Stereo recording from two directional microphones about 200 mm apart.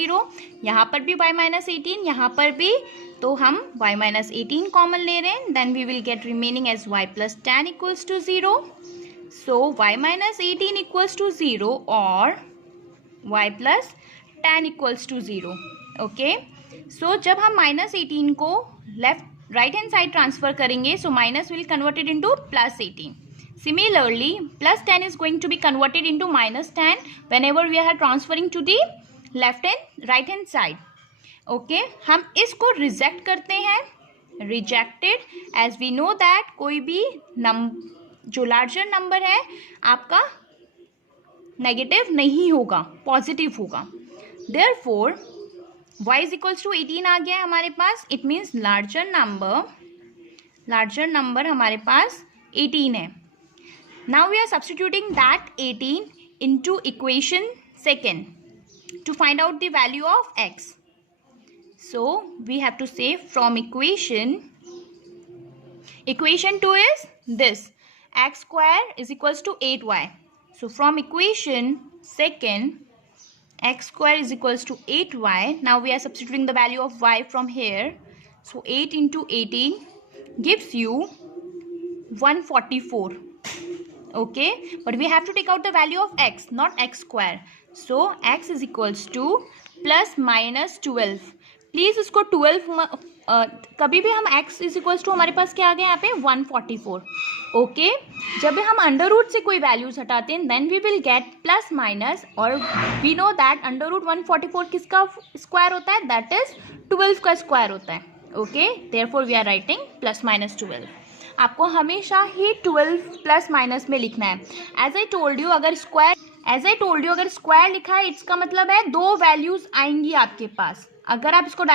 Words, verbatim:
Zero, यहाँ पर भी y माइनस एटीन, यहाँ पर भी, तो हम y माइनस एटीन कॉमन ले रहे हैं. Then we will get remaining as y plus ten equals to zero. So y minus eighteen equals to zero और y plus ten equals to zero. Okay, सो जब हम माइनस एटीन को left right hand side transfer करेंगे, so minus will converted into plus eighteen. Similarly, plus ten is going to be converted into minus ten whenever we are transferring to the left hand right hand side. Okay, हम इसको reject करते हैं, rejected, as we know that कोई भी नम जो larger number है आपका negative नहीं होगा, positive होगा. Therefore, y is equals to eighteen आ गया है हमारे पास. It means larger number, larger number हमारे पास एटीन है. Now we are substituting that eighteen into equation second to find out the value of x. So we have to say from equation, equation two is this, x square is equals to eight y. So from equation second, x square is equals to eight y. Now we are substituting the value of y from here. So eight into eighteen gives you one hundred forty-four. Okay, but we have to take out the value of x, not x square. So x is equals to plus minus twelve. Please इसको twelve uh, कभी भी हम x is equals to हमारे पास क्या आ गया यहाँ पे one hundred forty-four. Okay, जब हम अंडर रूट से कोई वैल्यूज हटाते हैं then we will get plus minus, और we know that under root one forty four किसका स्क्वायर होता है, दैट इज ट्वेल्व का स्क्वायर होता है. Okay, therefore we are writing plus minus twelve. आपको हमेशा ही ट्वेल्व प्लस माइनस में लिखना है. एज आई टोल्ड यू अगर square as I told you अगर स्क्वायर लिखा है इसका मतलब है दो वैल्यूज आएंगी आपके पास. अगर आप इसको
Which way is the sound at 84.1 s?
35° right (ahead or behind).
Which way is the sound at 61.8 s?
45° right (ahead or behind).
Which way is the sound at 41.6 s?
30° right (ahead or behind).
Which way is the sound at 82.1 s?
35° right (ahead or behind).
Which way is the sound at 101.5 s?
20° right (ahead or behind).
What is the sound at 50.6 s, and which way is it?
A woman's voice, 45° right (ahead or behind).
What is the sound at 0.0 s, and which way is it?
A woman's voice, 40° right (ahead or behind).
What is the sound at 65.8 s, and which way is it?
A woman's voice, 35° right (ahead or behind).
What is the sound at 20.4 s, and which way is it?
A woman's voice, 35° right (ahead or behind).